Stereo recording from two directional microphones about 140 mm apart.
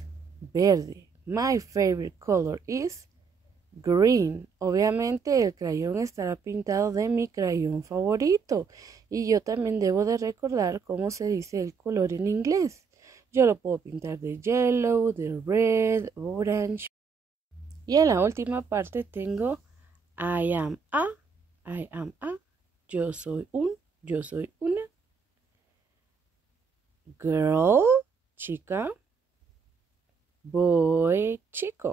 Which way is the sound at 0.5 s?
25° right (ahead or behind).